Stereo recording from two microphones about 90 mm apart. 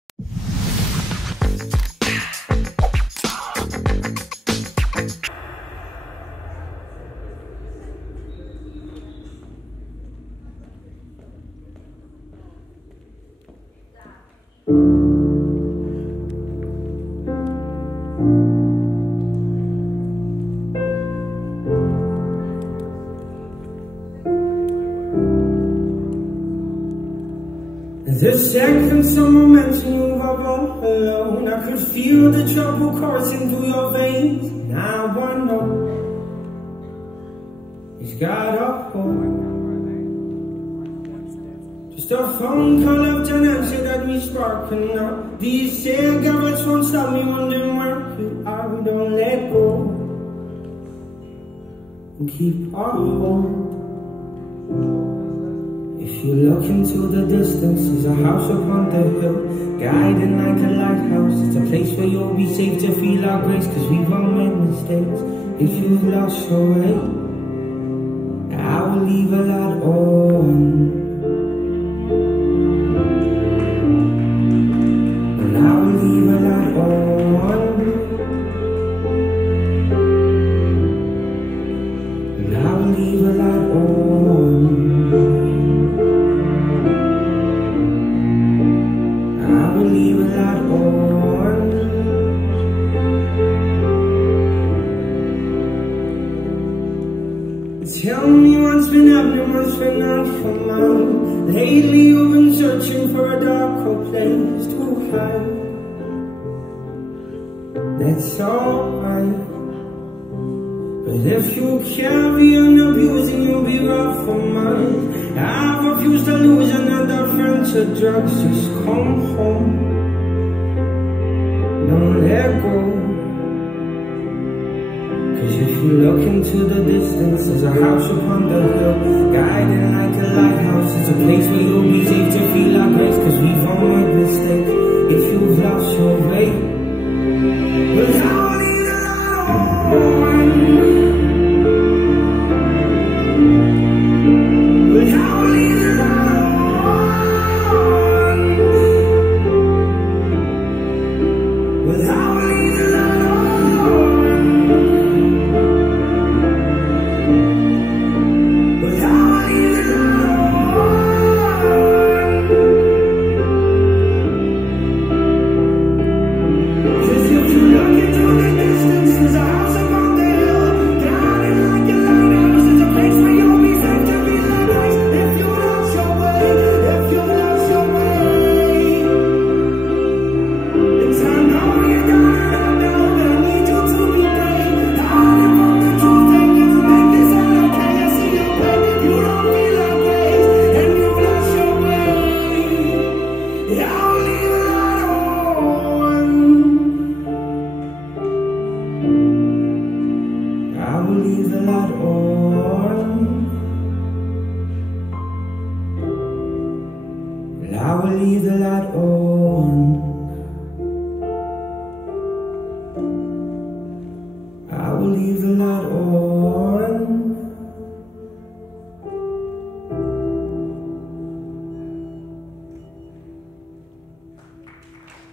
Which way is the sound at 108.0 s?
55° left (ahead or behind).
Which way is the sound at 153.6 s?
20° left (ahead or behind).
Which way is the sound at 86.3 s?
5° right (ahead or behind).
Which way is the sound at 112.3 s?
40° left (ahead or behind).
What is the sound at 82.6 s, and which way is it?
Music, centre (ahead or behind).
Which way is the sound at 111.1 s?
55° left (ahead or behind).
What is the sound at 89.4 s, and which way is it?
Music, centre (ahead or behind).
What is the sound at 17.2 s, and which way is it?
Music, 40° left (ahead or behind).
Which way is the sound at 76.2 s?
40° left (ahead or behind).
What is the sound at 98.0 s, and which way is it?
Music, 40° left (ahead or behind).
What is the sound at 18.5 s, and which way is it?
Music, 20° left (ahead or behind).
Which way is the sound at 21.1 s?
30° left (ahead or behind).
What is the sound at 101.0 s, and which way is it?
Music, 55° left (ahead or behind).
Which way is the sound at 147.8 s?
25° left (ahead or behind).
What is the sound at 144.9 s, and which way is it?
Music, 15° left (ahead or behind).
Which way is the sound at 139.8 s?
25° left (ahead or behind).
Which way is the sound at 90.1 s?
Centre (ahead or behind).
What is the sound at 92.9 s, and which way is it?
Music, 25° left (ahead or behind).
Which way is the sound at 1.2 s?
Centre (ahead or behind).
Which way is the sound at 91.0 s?
20° left (ahead or behind).